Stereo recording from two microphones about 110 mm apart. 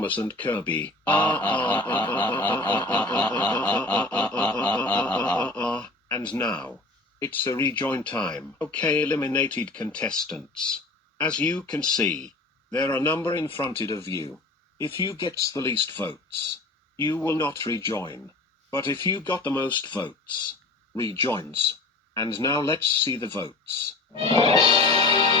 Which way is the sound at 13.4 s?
30° left (ahead or behind).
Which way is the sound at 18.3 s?
25° left (ahead or behind).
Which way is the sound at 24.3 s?
40° left (ahead or behind).